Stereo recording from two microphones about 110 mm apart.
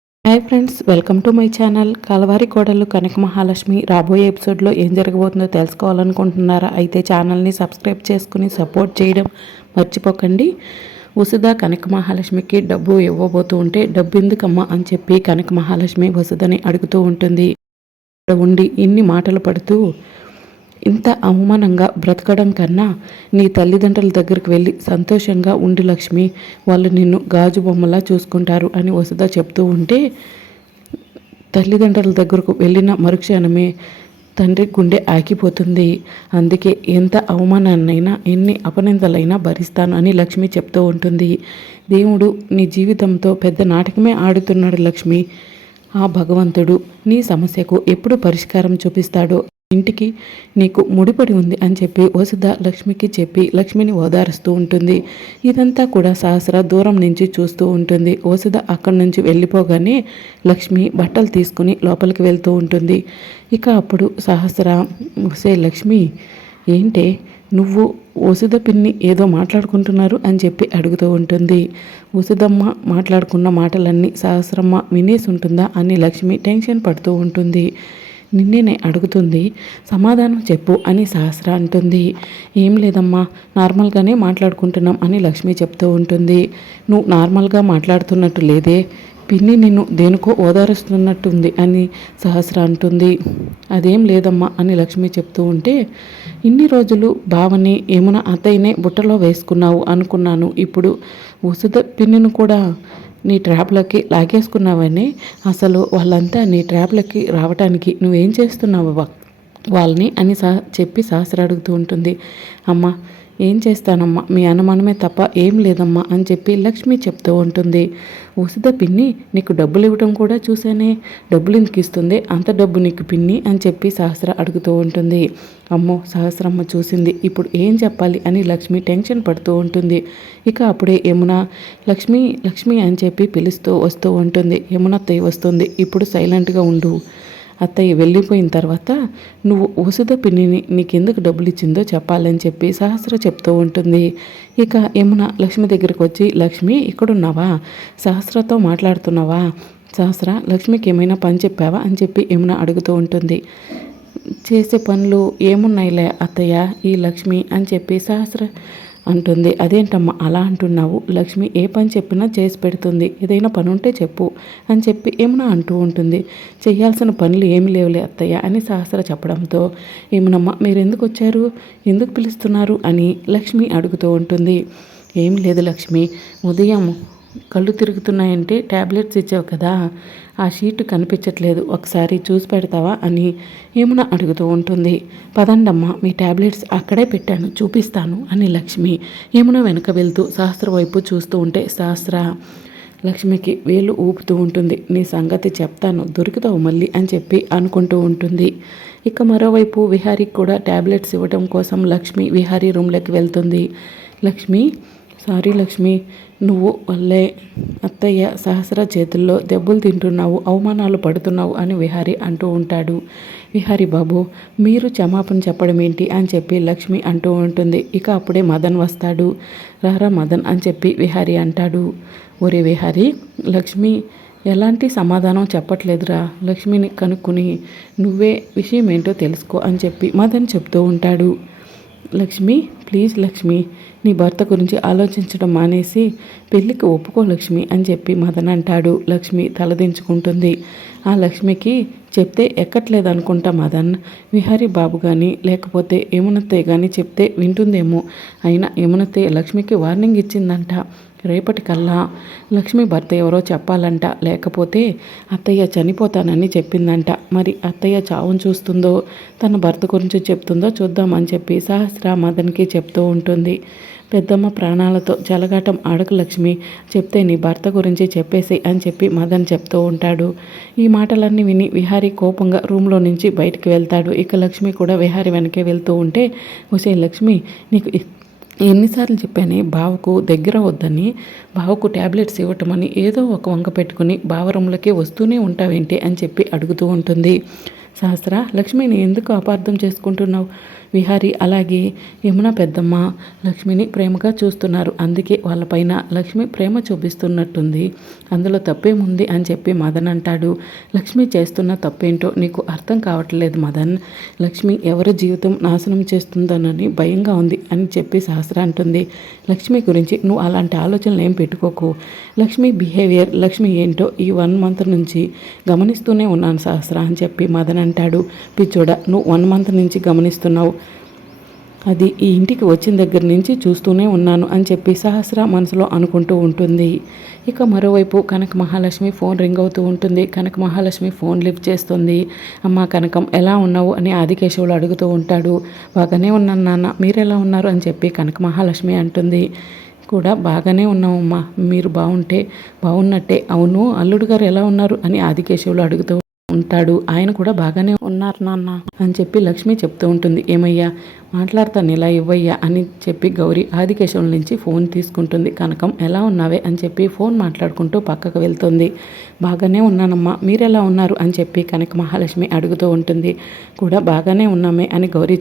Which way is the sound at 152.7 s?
25° right (ahead or behind).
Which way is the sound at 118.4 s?
20° right (ahead or behind).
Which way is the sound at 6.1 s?
5° right (ahead or behind).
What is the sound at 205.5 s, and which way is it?
Speech, 25° right (ahead or behind).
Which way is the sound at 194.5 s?
25° right (ahead or behind).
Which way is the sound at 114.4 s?
35° right (ahead or behind).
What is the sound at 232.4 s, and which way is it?
Speech, 25° right (ahead or behind).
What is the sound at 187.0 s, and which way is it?
Speech, 30° right (ahead or behind).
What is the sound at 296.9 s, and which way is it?
Speech, 10° right (ahead or behind).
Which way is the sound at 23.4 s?
30° right (ahead or behind).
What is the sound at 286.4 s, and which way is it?
Speech, 20° right (ahead or behind).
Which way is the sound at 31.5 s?
35° right (ahead or behind).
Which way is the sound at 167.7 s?
15° right (ahead or behind).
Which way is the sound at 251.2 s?
20° right (ahead or behind).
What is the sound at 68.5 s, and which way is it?
A woman's voice, 35° right (ahead or behind).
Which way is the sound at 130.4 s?
30° right (ahead or behind).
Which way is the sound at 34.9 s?
45° right (ahead or behind).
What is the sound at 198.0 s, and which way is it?
Speech, 20° right (ahead or behind).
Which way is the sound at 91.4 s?
40° right (ahead or behind).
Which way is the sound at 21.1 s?
35° right (ahead or behind).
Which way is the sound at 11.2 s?
25° right (ahead or behind).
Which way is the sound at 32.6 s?
40° right (ahead or behind).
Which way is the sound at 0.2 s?
35° right (ahead or behind).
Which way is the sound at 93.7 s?
35° right (ahead or behind).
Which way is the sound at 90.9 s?
40° right (ahead or behind).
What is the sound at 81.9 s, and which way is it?
A woman's voice, 40° right (ahead or behind).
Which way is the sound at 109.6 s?
40° right (ahead or behind).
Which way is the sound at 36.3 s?
20° right (ahead or behind).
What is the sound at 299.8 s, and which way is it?
Speech, 25° right (ahead or behind).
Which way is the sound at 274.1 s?
20° right (ahead or behind).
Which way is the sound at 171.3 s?
25° right (ahead or behind).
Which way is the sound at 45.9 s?
35° right (ahead or behind).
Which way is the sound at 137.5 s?
30° right (ahead or behind).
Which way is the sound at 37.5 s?
40° right (ahead or behind).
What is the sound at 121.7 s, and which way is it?
A woman's voice, 15° right (ahead or behind).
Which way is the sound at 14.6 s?
35° right (ahead or behind).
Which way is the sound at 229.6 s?
30° right (ahead or behind).